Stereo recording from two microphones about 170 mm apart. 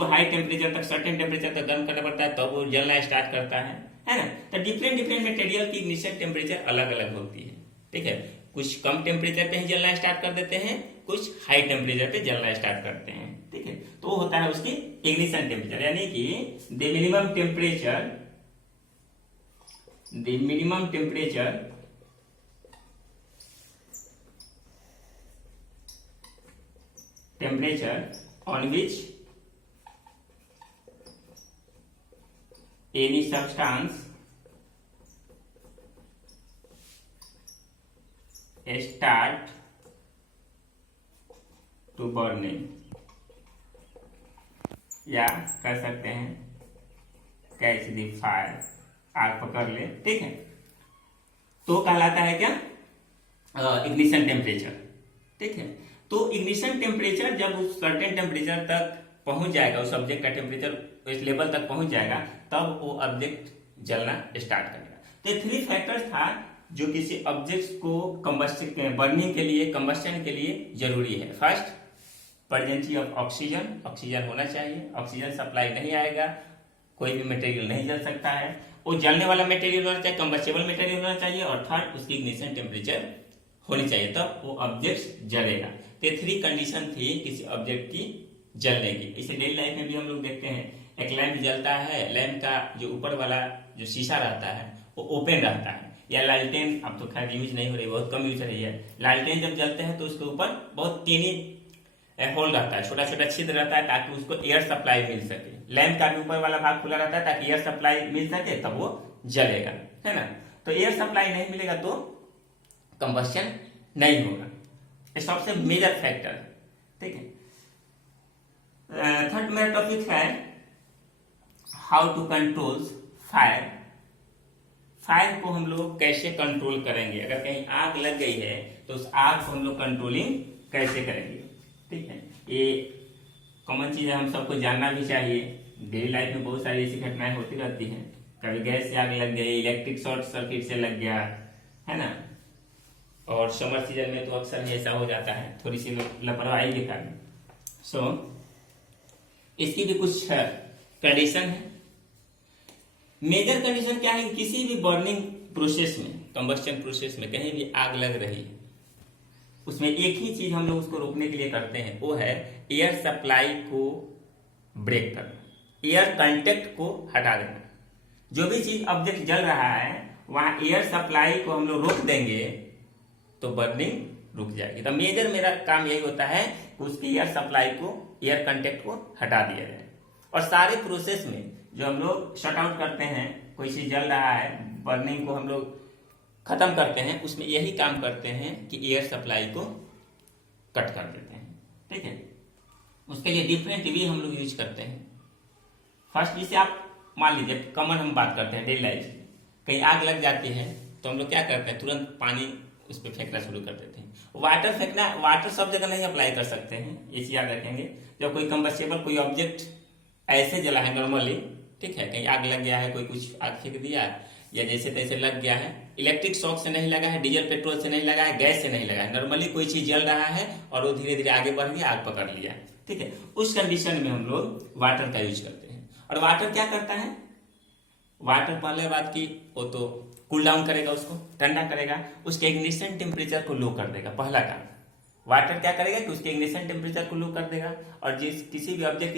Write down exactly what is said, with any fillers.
High temperature तक, certain temperature तक गर्म करना पड़ता है, तब वो जलना स्टार्ट करता है, है ना। तो डिफरेंट डिफरेंट मटेरियल की इग्निशन टेम्परेचर अलग अलग होती है, ठीक है। कुछ कम टेम्परेचर पे ही जलना स्टार्ट कर देते हैं, कुछ हाई टेम्परेचर पे जलना स्टार्ट करते हैं, ठीक है। तो वो होता है उसकी इग्निशन टेम्परेचर, यानी कि the minimum temperature the minimum temperature temperature on which any substance start to burning, या कर सकते हैं कैच द फायर, आग पकड़ ले, ठीक है। तो कहलाता है क्या, इग्निशन टेम्परेचर, ठीक है। तो इग्निशन टेम्परेचर जब उस सर्टेन टेम्परेचर तक पहुंच जाएगा, उस ऑब्जेक्ट का टेम्परेचर इस लेवल तक पहुंच जाएगा, तब वो ऑब्जेक्ट जलना स्टार्ट करेगा। तो थ्री फैक्टर्स था जो किसी ऑब्जेक्ट को कंबस्शन बर्निंग के लिए, कंबस्शन के लिए जरूरी है। First, presence of oxygen, oxygen होना चाहिए। ऑक्सीजन सप्लाई नहीं आएगा, कोई भी मटेरियल नहीं जल सकता है। वो जलने वाला मटेरियल होना चाहिए, कंबस्टेबल मटेरियल होना चाहिए। और थर्ड, उसकी इग्निशन टेम्परेचर होनी चाहिए, तब वो ऑब्जेक्ट जलेगा। तो थ्री कंडीशन थी किसी ऑब्जेक्ट की जलने की। इसे डेली लाइफ में भी हम लोग देखते हैं, एक लैंप जलता है, लैंप का जो ऊपर वाला जो शीशा रहता है वो ओपन रहता है, या लालटेन, अब तो खैर यूज नहीं हो रही, बहुत कम यूज रही है। लालटेन जब जलते हैं तो उसके ऊपर बहुत टीनी होल रहता है, छोटा छोटा छिद्र रहता है, ताकि उसको एयर सप्लाई मिल सके। लैंप का भी ऊपर वाला भाग खुला रहता है ताकि एयर सप्लाई मिल सके, तब वो जलेगा, है ना। तो एयर सप्लाई नहीं मिलेगा तो कंबस्शन नहीं होगा। ये सबसे मेजर फैक्टर, ठीक है। थर्ड मेरा टॉपिक है how to control fire. Fire को हम लोग कैसे कंट्रोल करेंगे, अगर कहीं आग लग गई है तो उस आग को हम लोग कंट्रोलिंग कैसे करेंगे, ठीक है। ये कॉमन चीज है, हम सबको जानना भी चाहिए। डेली लाइफ में बहुत सारी ऐसी घटनाएं होती रहती हैं, कभी गैस से आग लग गई, इलेक्ट्रिक शॉर्ट सर्किट से लग गया, है ना। और समर सीजन में तो अक्सर ही ऐसा हो जाता है, थोड़ी सी लापरवाही के कारण। सो इसकी भी कुछ कंडीशन है। मेजर कंडीशन क्या है, किसी भी बर्निंग प्रोसेस में, कंबस्शन प्रोसेस में कहीं भी आग लग रही है, उसमें एक ही चीज हम लोग उसको रोकने के लिए करते हैं, वो है एयर सप्लाई को ब्रेक करना, एयर कांटेक्ट को हटा देना। जो भी चीज ऑब्जेक्ट जल रहा है वहां एयर सप्लाई को हम लोग रोक देंगे तो बर्निंग रुक जाएगी। तो मेजर मेरा काम यही होता है कि उसकी एयर सप्लाई को, एयर कांटेक्ट को हटा दिया जाए। और सारे प्रोसेस में जो हम लोग शट आउट करते हैं, कोई चीज जल रहा है, बर्निंग को हम लोग खत्म करते हैं, उसमें यही काम करते हैं कि एयर सप्लाई को कट कर देते हैं, ठीक है। उसके लिए डिफरेंट वे हम लोग यूज करते हैं। फर्स्ट, जिसे आप मान लीजिए कॉमन हम बात करते हैं डेली लाइफ में, कहीं आग लग जाती है तो हम लोग क्या करते हैं, तुरंत पानी उस पर फेंकना शुरू कर देते हैं। वाटर फेंकना, वाटर सब जगह नहीं अप्लाई कर सकते हैं, ये चीज याद रखेंगे। जब कोई कंबस्टेबल, कोई ऑब्जेक्ट ऐसे जला है नॉर्मली, ठीक है, कहीं आग लग गया है, कोई कुछ आग फेंक दिया या जैसे तैसे लग गया है, इलेक्ट्रिक शॉक से नहीं लगा है, डीजल पेट्रोल से नहीं लगा है, गैस से नहीं लगा है, नॉर्मली कोई चीज जल रहा है और वो धीरे धीरे आगे बढ़ गया, आग पकड़ लिया, ठीक है। उस कंडीशन में हम लोग वाटर का यूज करते हैं। और वाटर क्या करता है, वाटर पहले बात की, वो तो कूल डाउन करेगा, उसको ठंडा करेगा, उसके इग्निशन टेम्परेचर को लो कर देगा। पहला काम वाटर क्या करेगा कि उसके इग्निशन टेम्परेचर को लो कर देगा। और जिस किसी भी ऑब्जेक्ट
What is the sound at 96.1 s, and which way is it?
A man's voice, 15° right (ahead or behind).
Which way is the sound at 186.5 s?
25° right (ahead or behind).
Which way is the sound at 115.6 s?
20° right (ahead or behind).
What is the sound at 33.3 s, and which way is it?
Speech, 10° right (ahead or behind).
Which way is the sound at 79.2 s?
20° right (ahead or behind).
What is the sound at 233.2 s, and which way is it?
A man's voice, 25° right (ahead or behind).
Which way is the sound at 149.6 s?
20° right (ahead or behind).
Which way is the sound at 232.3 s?
40° right (ahead or behind).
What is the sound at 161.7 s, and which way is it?
A man's voice, 35° right (ahead or behind).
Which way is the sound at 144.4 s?
60° right (ahead or behind).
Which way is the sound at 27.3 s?
15° right (ahead or behind).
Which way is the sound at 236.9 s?
20° right (ahead or behind).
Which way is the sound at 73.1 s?
25° right (ahead or behind).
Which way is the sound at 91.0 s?
20° right (ahead or behind).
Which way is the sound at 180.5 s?
20° right (ahead or behind).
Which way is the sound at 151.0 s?
40° right (ahead or behind).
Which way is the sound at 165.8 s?
25° right (ahead or behind).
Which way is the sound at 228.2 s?
20° right (ahead or behind).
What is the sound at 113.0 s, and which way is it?
A man's voice, 25° right (ahead or behind).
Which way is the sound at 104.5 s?
25° right (ahead or behind).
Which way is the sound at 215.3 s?
25° right (ahead or behind).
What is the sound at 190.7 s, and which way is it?
A man's voice, 20° right (ahead or behind).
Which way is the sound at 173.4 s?
30° right (ahead or behind).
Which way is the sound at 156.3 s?
35° right (ahead or behind).